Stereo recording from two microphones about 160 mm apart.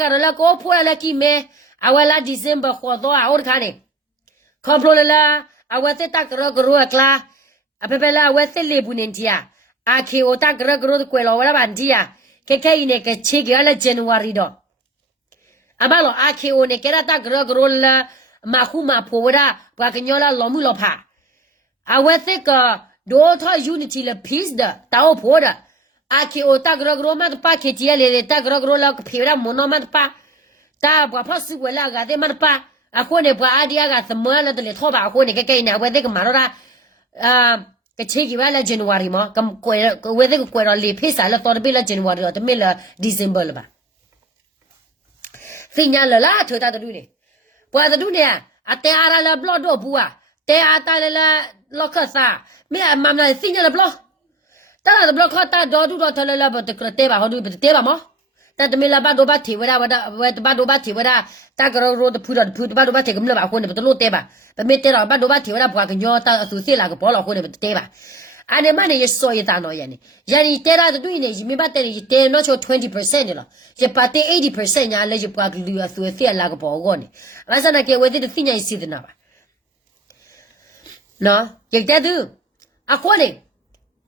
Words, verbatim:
Karala ko puala ki me awala December khodo aur khane khoplolala awate takro gro akla apepela awate lebunentia akhe ota gro gro kwelo wala bandia keke ine ke chigala January do abalo akhe one kerata gro gro la mahuma powara bwakanyola lomu lopha awate ka do tho unity le peace da tao phoda akhe ota gro gro ma pa ketia le ta gro gro la phira mono ma pa ta bwa phasu wala ga de ma pa akone bwa adia ga thmala de le tho ba akone ke ke na we de ka marora a ke chegi wala January mo kam ko we de ko ro le phisa la to de la January to me la December la ba finya la la tho ta du le bwa du ne a te ara la block do bu a te ata la lokasa me mam na finya la block ta la block ta do du do tho la ba te krate ba ho du te ba mo ta de me la ba do ba thi wada wada ba do ba thi wada ta gro ro de phu do phu ba do ba the gam la ba ho ne ba to lo te ba ba me te ro ba do ba thi wada bwa ka nyo ta su se la ko bo lo ho ne ba te ba ane ma ne ye so ye ta no ye ne ya ni te ra de du ne ji me ba te ni te no cho twenty percent lo ye pa te eighty percent ya le ji bwa lu ya su se la ko bo go ne la sa na ke we de thi nya si de na ba no ye ta du a ko ne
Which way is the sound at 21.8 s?
20° left (ahead or behind).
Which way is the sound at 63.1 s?
20° left (ahead or behind).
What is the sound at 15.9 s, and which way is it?
Speech, 20° left (ahead or behind).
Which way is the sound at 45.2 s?
15° left (ahead or behind).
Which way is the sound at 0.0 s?
20° left (ahead or behind).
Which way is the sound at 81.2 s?
20° left (ahead or behind).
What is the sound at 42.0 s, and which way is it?
Speech, 20° left (ahead or behind).